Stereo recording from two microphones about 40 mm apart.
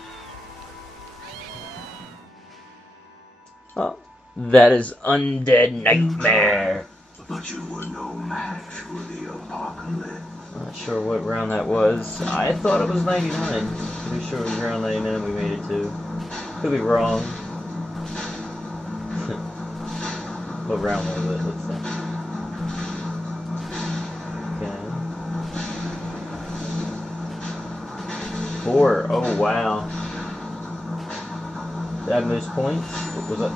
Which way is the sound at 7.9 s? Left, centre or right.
Centre.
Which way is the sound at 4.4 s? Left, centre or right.
Left.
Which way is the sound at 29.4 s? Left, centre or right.
Centre.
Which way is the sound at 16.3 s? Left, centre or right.
Centre.